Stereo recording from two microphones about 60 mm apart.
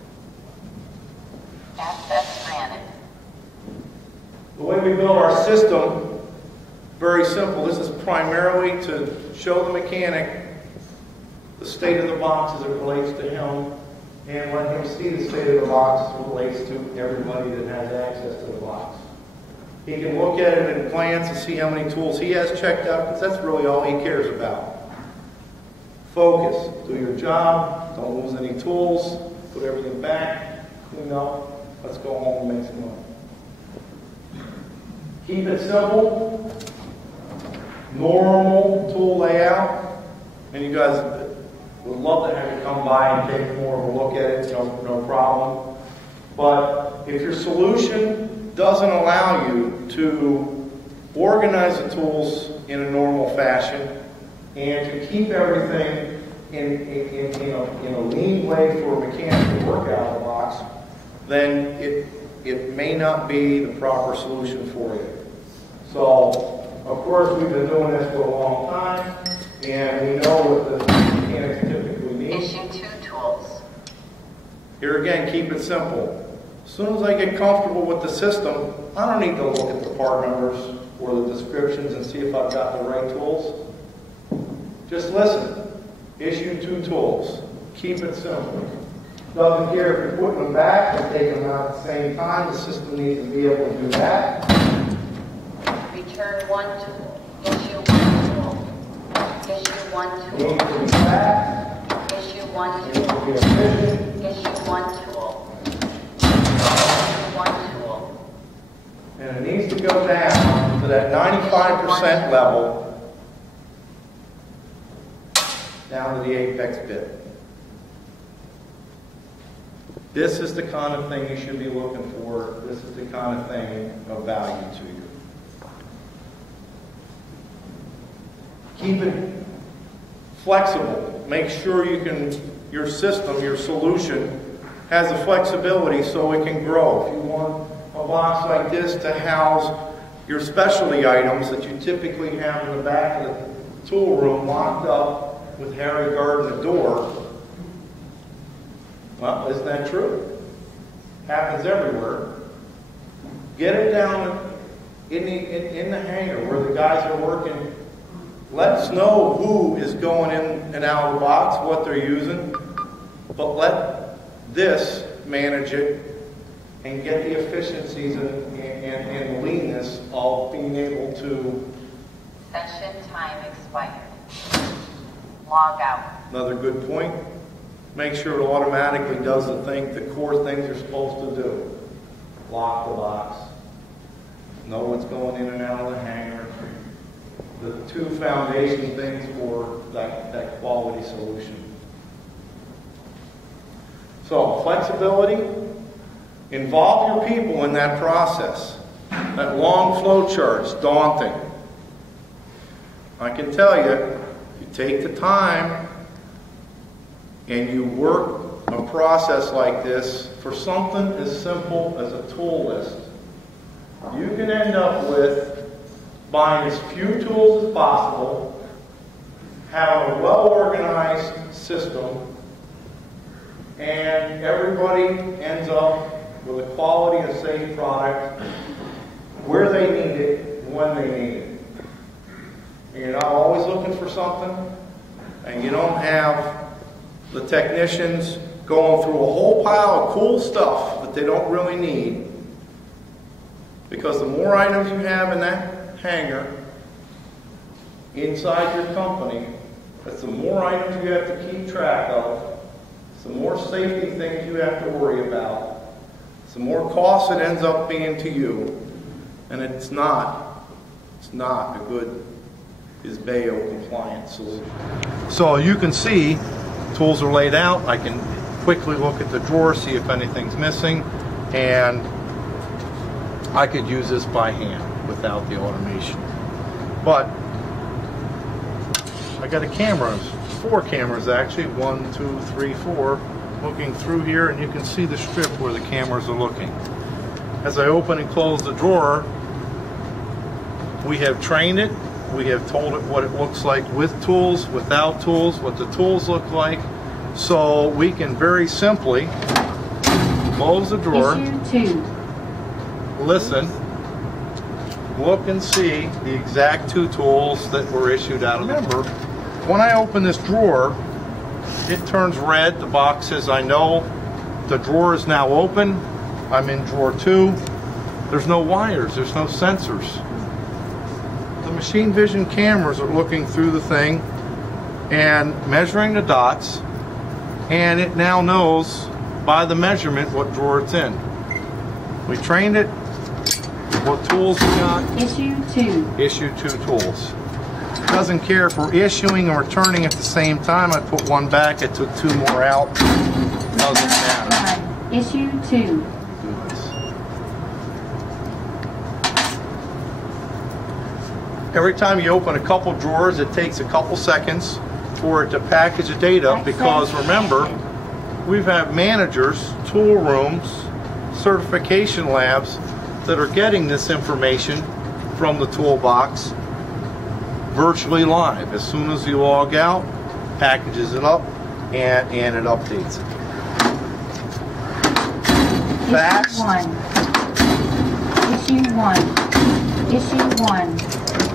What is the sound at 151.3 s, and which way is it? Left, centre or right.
A man's voice, centre.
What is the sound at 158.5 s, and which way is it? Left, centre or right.
A man's voice, centre.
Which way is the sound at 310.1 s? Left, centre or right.
Centre.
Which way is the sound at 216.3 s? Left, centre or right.
Centre.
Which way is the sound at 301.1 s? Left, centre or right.
Centre.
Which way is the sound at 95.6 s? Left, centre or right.
Centre.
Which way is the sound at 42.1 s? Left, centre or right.
Centre.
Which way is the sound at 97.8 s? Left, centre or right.
Centre.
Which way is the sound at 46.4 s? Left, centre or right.
Centre.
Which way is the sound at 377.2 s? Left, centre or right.
Centre.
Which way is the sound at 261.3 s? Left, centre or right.
Centre.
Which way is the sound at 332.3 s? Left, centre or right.
Centre.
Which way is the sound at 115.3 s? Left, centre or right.
Centre.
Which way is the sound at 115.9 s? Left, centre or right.
Centre.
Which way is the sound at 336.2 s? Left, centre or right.
Centre.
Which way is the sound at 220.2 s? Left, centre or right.
Centre.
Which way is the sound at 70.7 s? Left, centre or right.
Centre.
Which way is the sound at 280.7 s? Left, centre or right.
Centre.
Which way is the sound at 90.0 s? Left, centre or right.
Centre.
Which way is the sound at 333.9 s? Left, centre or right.
Centre.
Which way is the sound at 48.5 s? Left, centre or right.
Centre.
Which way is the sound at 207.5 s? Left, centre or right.
Centre.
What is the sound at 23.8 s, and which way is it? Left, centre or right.
A man's voice, centre.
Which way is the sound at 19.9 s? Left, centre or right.
Centre.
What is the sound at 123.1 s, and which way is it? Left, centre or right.
A man's voice, centre.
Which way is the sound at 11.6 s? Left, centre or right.
Centre.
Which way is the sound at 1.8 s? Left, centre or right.
Centre.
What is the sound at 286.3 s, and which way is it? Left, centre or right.
Speech, centre.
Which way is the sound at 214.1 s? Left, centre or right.
Centre.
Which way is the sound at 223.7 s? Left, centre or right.
Centre.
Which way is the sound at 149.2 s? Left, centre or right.
Centre.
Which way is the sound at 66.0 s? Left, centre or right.
Centre.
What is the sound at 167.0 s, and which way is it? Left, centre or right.
A man's voice, centre.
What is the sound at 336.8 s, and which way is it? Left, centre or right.
Speech, centre.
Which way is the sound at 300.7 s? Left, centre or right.
Centre.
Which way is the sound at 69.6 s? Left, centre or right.
Centre.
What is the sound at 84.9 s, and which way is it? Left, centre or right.
A man's voice, centre.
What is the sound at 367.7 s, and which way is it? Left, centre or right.
Speech, centre.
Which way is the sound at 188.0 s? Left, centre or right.
Centre.